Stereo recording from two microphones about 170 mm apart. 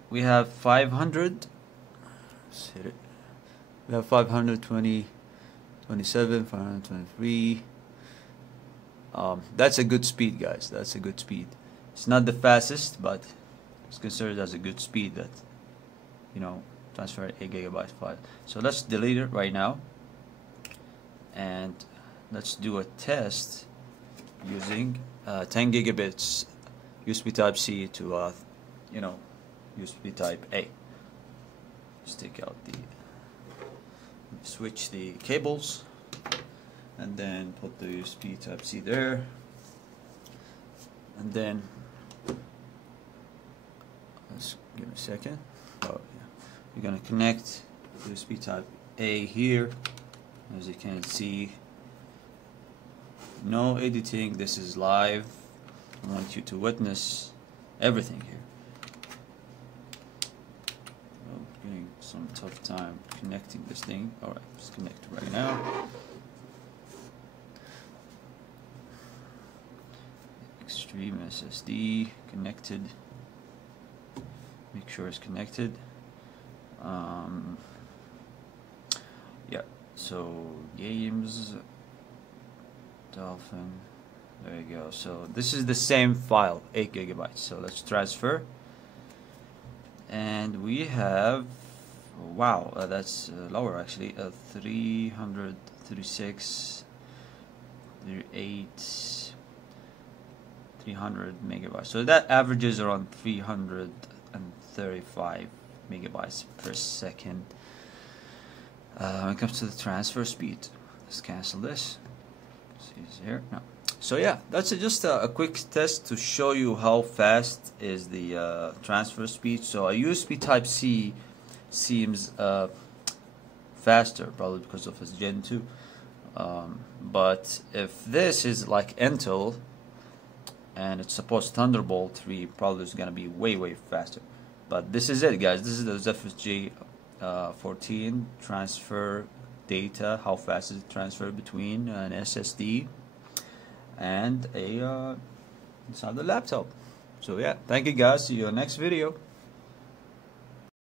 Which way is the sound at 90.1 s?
Centre (ahead or behind).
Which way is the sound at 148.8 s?
Centre (ahead or behind).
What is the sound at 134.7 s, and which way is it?
Speech, 10° left (ahead or behind).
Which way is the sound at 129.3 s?
Centre (ahead or behind).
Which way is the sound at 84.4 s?
10° left (ahead or behind).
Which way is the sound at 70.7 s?
5° left (ahead or behind).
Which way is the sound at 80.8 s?
10° left (ahead or behind).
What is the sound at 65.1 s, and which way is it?
Roaring cats, 20° right (ahead or behind).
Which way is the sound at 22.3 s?
5° left (ahead or behind).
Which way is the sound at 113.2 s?
5° left (ahead or behind).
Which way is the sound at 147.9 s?
25° left (ahead or behind).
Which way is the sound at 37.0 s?
15° left (ahead or behind).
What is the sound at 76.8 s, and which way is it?
Speech, 5° left (ahead or behind).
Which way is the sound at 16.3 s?
Centre (ahead or behind).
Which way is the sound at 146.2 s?
15° left (ahead or behind).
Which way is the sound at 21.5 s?
10° left (ahead or behind).